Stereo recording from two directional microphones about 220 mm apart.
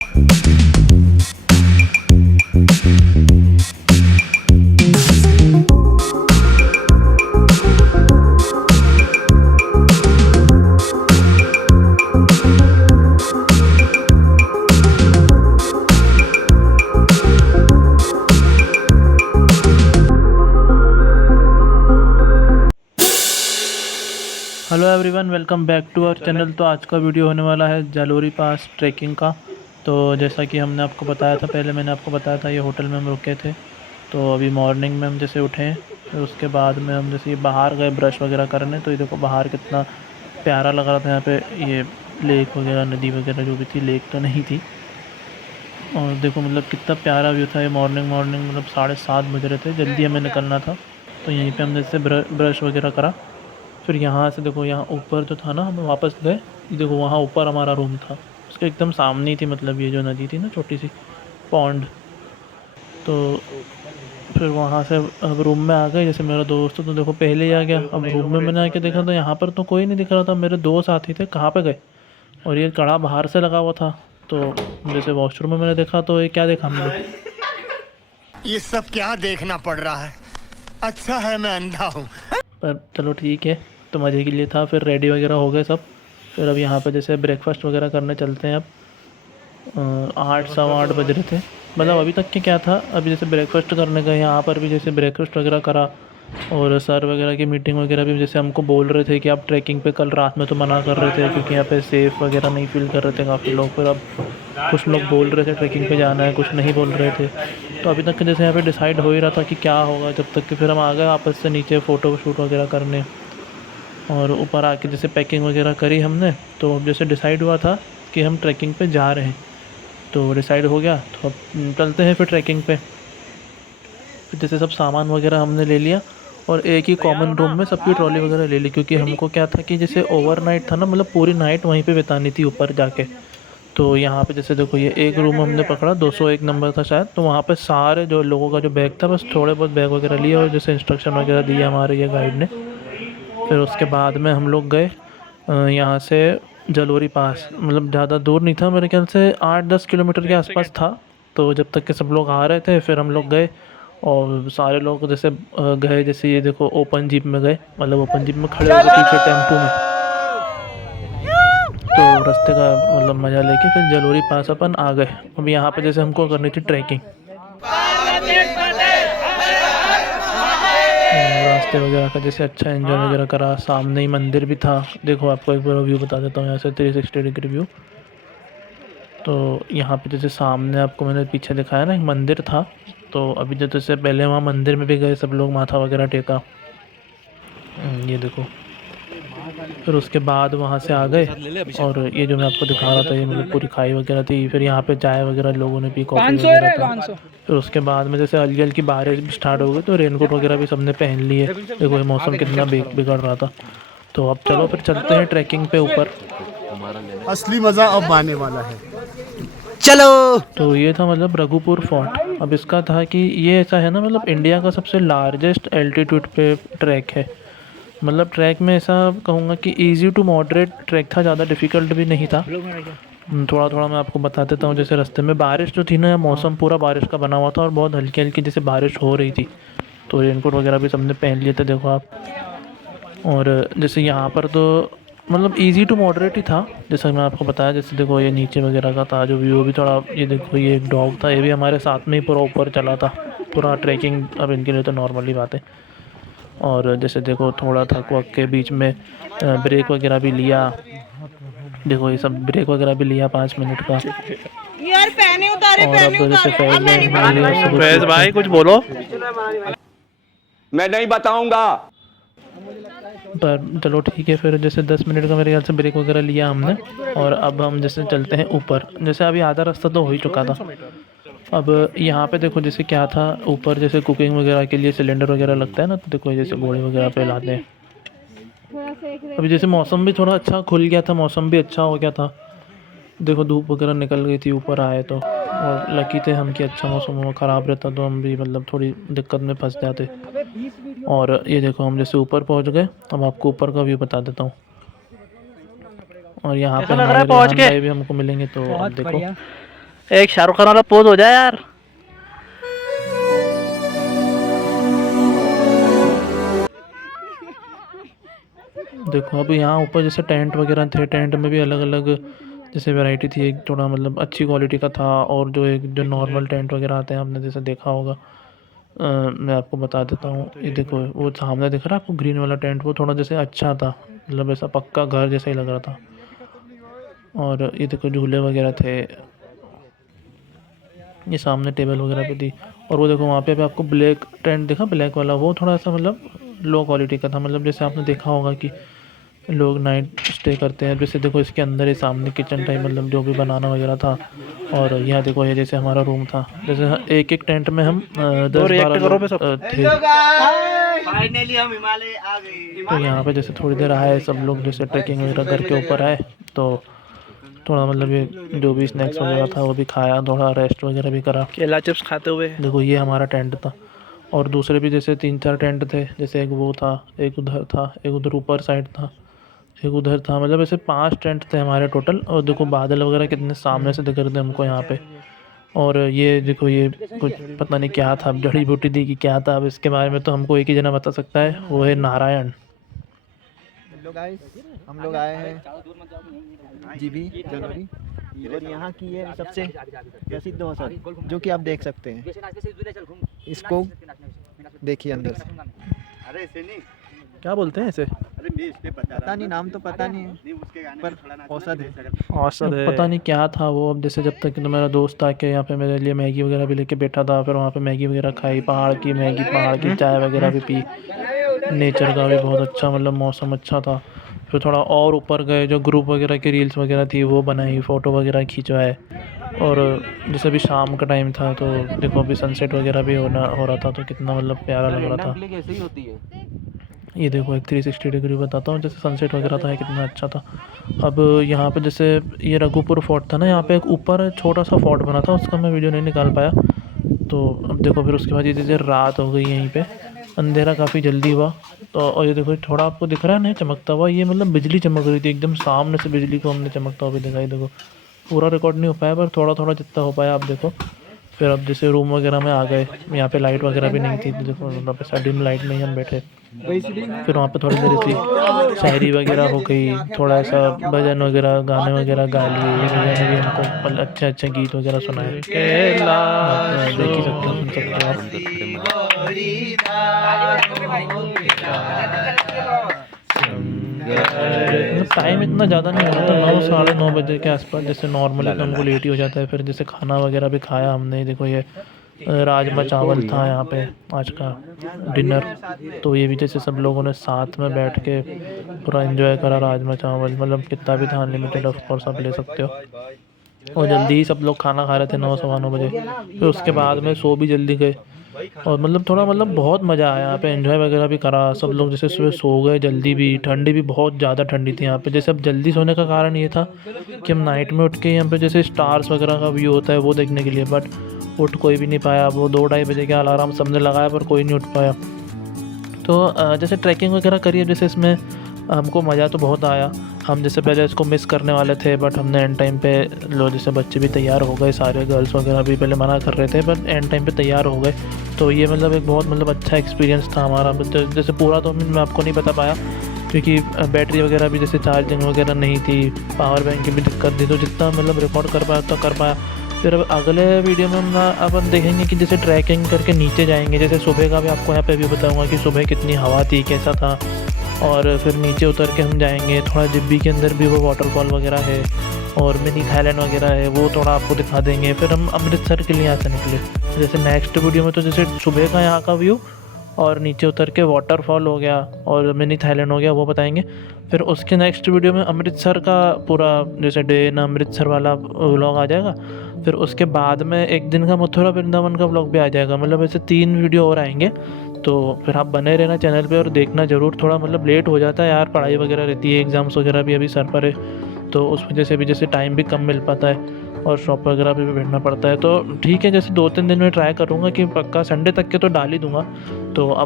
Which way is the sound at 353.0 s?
45° left (ahead or behind).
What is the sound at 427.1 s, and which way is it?
Speech, 45° left (ahead or behind).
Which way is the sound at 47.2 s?
30° left (ahead or behind).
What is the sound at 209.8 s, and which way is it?
Speech, centre (ahead or behind).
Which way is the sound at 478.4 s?
25° right (ahead or behind).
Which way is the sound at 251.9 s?
45° left (ahead or behind).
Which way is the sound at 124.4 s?
30° left (ahead or behind).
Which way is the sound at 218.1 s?
45° left (ahead or behind).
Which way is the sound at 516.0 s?
45° left (ahead or behind).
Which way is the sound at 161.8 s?
25° left (ahead or behind).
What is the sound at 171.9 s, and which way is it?
Speech, 45° left (ahead or behind).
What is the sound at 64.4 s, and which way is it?
Speech, 35° left (ahead or behind).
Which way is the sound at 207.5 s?
10° right (ahead or behind).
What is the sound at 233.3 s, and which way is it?
Speech, 45° left (ahead or behind).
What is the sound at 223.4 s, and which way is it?
Speech, 45° left (ahead or behind).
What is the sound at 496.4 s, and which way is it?
A man's voice, 40° left (ahead or behind).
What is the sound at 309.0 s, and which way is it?
A man's voice, 40° left (ahead or behind).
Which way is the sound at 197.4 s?
45° left (ahead or behind).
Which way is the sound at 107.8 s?
35° left (ahead or behind).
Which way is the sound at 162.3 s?
40° left (ahead or behind).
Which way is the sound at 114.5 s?
40° left (ahead or behind).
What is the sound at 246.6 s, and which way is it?
Speech, 45° left (ahead or behind).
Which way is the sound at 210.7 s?
45° left (ahead or behind).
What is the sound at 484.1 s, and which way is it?
Speech, 45° left (ahead or behind).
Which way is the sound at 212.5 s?
45° left (ahead or behind).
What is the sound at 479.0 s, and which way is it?
Speech, 40° left (ahead or behind).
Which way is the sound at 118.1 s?
35° left (ahead or behind).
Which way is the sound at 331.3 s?
40° left (ahead or behind).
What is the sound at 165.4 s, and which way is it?
Speech, 45° left (ahead or behind).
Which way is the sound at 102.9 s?
35° left (ahead or behind).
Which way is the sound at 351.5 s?
25° right (ahead or behind).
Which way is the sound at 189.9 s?
45° left (ahead or behind).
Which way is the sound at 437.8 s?
45° left (ahead or behind).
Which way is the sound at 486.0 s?
45° left (ahead or behind).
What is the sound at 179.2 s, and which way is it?
Speech, 40° left (ahead or behind).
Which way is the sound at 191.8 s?
45° left (ahead or behind).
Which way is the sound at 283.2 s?
30° left (ahead or behind).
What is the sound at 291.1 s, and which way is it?
Speech, 45° left (ahead or behind).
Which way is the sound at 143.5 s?
45° left (ahead or behind).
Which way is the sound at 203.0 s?
45° left (ahead or behind).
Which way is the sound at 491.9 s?
45° left (ahead or behind).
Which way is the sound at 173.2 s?
40° left (ahead or behind).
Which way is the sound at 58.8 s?
35° left (ahead or behind).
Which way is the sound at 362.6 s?
45° left (ahead or behind).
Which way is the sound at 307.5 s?
20° right (ahead or behind).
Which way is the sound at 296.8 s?
5° left (ahead or behind).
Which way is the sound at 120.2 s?
40° left (ahead or behind).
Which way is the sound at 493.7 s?
40° left (ahead or behind).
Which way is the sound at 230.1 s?
50° left (ahead or behind).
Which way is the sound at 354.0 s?
45° left (ahead or behind).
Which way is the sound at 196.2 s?
55° right (ahead or behind).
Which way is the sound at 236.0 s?
45° left (ahead or behind).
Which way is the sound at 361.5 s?
5° left (ahead or behind).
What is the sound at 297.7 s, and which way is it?
Speech, 40° left (ahead or behind).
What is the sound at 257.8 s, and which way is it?
Speech, centre (ahead or behind).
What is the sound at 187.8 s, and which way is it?
Speech, 40° left (ahead or behind).